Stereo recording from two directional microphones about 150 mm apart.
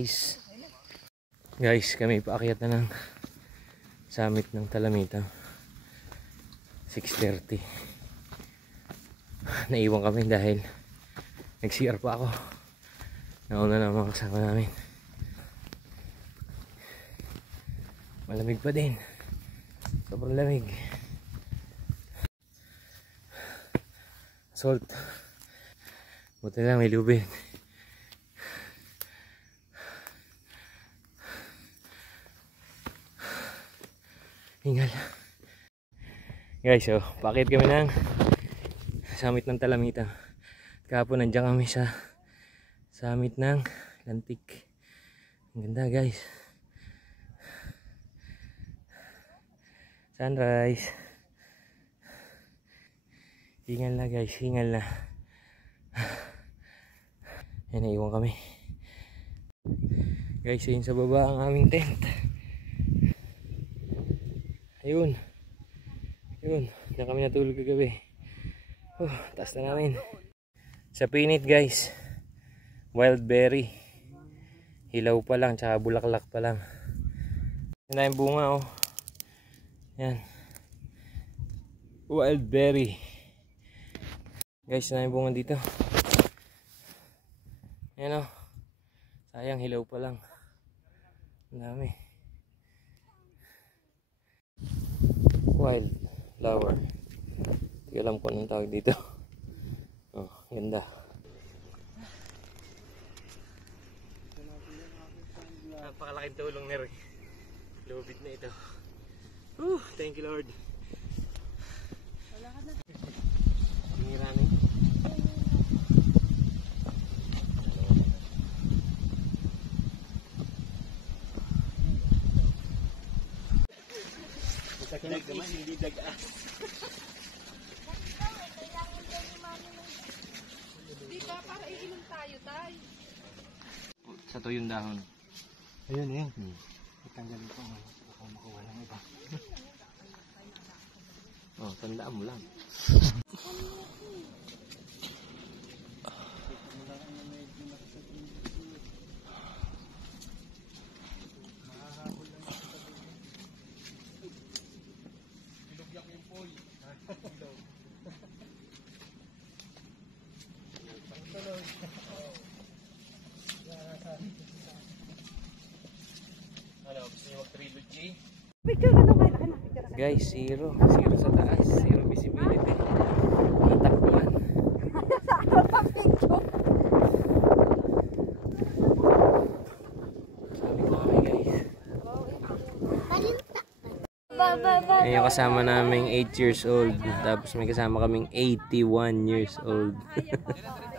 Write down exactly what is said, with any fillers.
Guys, guys kami paakyat na ng summit ng Talamita. six thirty. Naiwan kami dahil nag-C R pa ako. Nauna na mga kasama namin. Malamig pa din. Sobrang lamig. Salt. Buti lang may lubid. Hingal. Guys, so paakit kami ng summit ng Talamita. Kahapon nandiyan kami sa summit ng Lantik. Ang ganda guys. Sunrise. Hingal na guys, hingal na. Yan, naiwan kami. Guys, yun sa baba ang aming tent. Ayun. Ayun, diyan kami natulog kagabi. Oh, taas na namin. Sa pinit guys, wild berry. Hilaw pa lang, tsaka bulaklak pa lang. Yan na yung bunga oh. Yan. Wild berry. Guys, yan na yung bunga dito. Yan oh. Sayang, hilaw pa lang. Ang dami. Wild flower. Hindi alam ko anong tawag dito. Oh, ganda. Napakalaking tulong ni Roy. Lubid na ito. Uh, thank you Lord. Pinirami. Kinig naman, hindi dagas. Di ba, para iinom tayo, tay? Sa to yung dahon. Ayun, ayun. Hmm. Itanggalin ko. Baka makuha ng iba. Oh, tandaan mo lang. Guys, zero. Zero sa taas. Zero visibility. Natakbuhan. Sabi ko kami guys. Ay, yung kasama naming eight years old. Tapos may kasama kaming eighty-one years old.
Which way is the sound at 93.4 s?
15° right (ahead or behind).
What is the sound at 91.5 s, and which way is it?
Speech, 15° right (ahead or behind).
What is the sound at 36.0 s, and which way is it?
Speech, 10° left (ahead or behind).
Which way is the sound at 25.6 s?
Centre (ahead or behind).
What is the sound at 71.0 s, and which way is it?
Speech, 15° left (ahead or behind).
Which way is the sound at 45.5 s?
Centre (ahead or behind).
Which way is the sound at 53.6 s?
10° right (ahead or behind).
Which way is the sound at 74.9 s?
15° left (ahead or behind).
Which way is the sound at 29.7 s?
Centre (ahead or behind).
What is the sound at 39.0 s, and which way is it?
Speech, centre (ahead or behind).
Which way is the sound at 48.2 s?
10° right (ahead or behind).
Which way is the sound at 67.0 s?
20° right (ahead or behind).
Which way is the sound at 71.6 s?
10° left (ahead or behind).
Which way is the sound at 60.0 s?
45° right (ahead or behind).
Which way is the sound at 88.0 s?
5° right (ahead or behind).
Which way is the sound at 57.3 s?
10° right (ahead or behind).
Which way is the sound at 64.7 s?
25° right (ahead or behind).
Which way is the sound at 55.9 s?
5° right (ahead or behind).